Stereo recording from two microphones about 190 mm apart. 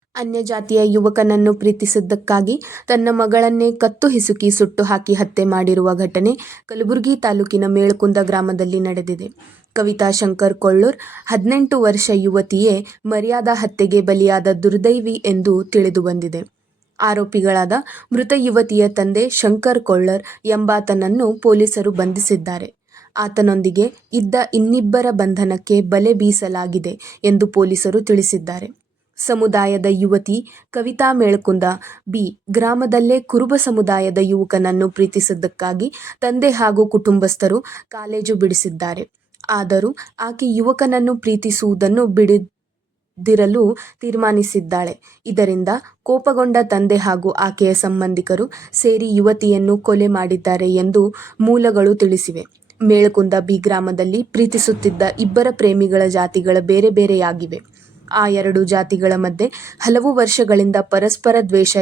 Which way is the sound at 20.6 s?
15° right (ahead or behind).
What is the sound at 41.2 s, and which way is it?
A woman's voice, 15° right (ahead or behind).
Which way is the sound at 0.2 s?
15° right (ahead or behind).